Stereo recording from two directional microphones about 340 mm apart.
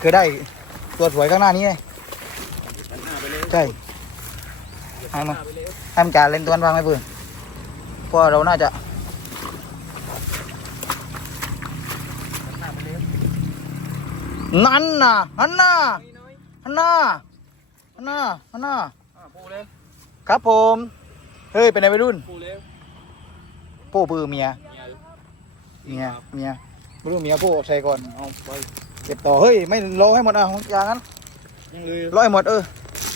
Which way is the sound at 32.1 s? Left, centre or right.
Centre.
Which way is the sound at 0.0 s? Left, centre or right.
Centre.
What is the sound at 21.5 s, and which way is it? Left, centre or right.
Speech, centre.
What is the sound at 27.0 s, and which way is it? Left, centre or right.
Speech, centre.